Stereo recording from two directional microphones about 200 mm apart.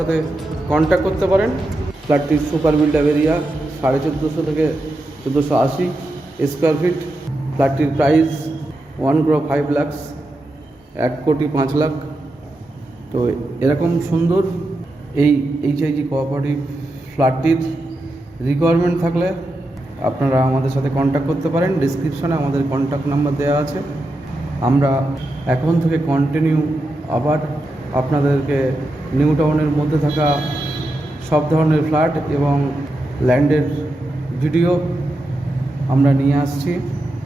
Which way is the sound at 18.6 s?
10° right (ahead or behind).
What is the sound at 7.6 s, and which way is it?
A man's voice, 10° right (ahead or behind).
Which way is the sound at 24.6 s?
15° right (ahead or behind).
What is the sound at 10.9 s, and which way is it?
A man's voice, 15° right (ahead or behind).